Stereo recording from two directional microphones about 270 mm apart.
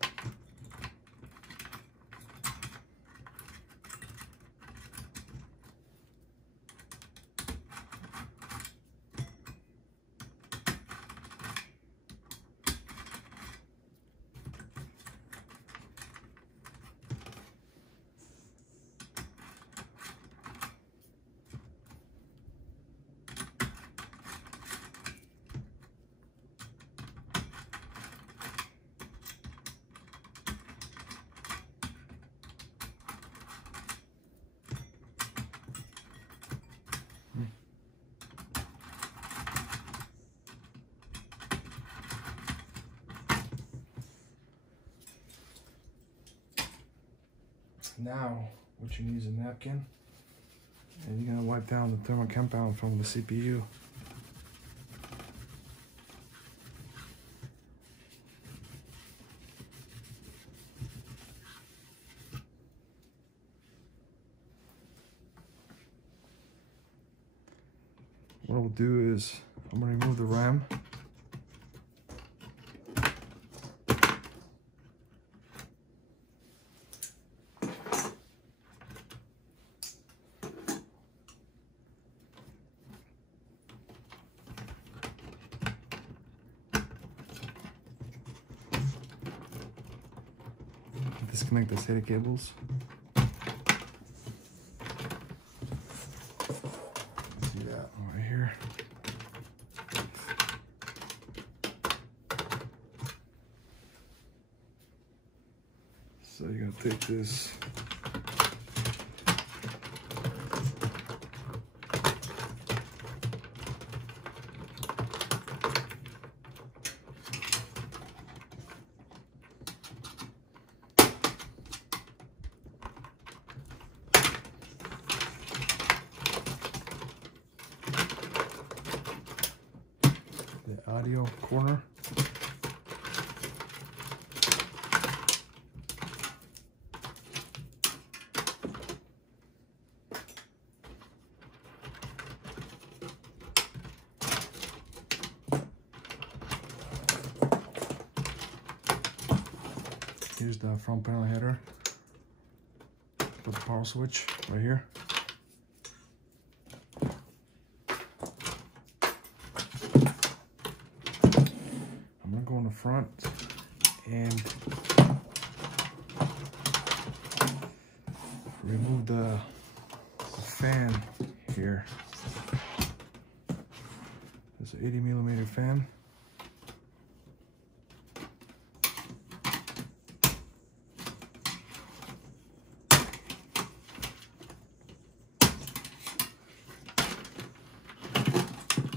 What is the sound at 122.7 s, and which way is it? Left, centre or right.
Typing, centre.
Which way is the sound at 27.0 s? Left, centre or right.
Centre.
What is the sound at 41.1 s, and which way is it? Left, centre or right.
Typing, centre.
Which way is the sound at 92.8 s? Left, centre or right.
Centre.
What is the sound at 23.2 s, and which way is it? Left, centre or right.
Camera, centre.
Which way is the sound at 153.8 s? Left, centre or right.
Right.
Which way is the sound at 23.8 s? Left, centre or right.
Centre.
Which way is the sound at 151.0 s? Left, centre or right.
Right.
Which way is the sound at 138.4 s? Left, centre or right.
Centre.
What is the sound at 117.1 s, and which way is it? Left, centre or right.
Mechanisms, centre.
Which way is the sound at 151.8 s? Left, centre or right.
Centre.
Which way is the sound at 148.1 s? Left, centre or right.
Centre.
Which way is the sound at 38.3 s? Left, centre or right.
Centre.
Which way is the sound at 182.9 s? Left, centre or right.
Centre.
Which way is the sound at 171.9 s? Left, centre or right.
Centre.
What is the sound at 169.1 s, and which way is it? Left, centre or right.
Speech, right.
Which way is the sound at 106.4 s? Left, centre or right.
Right.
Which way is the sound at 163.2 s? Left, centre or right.
Centre.